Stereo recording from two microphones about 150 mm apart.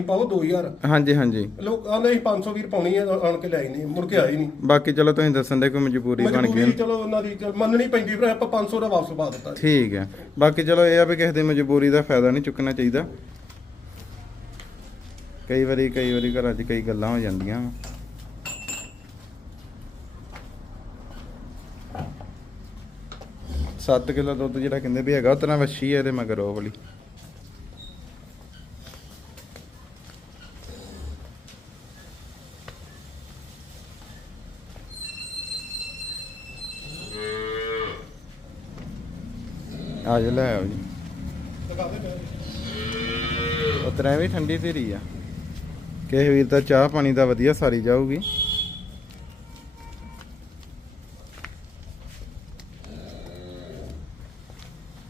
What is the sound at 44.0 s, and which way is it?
Speech, 10° left (ahead or behind).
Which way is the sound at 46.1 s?
10° left (ahead or behind).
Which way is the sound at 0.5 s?
10° left (ahead or behind).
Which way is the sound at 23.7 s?
5° left (ahead or behind).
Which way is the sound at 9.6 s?
15° left (ahead or behind).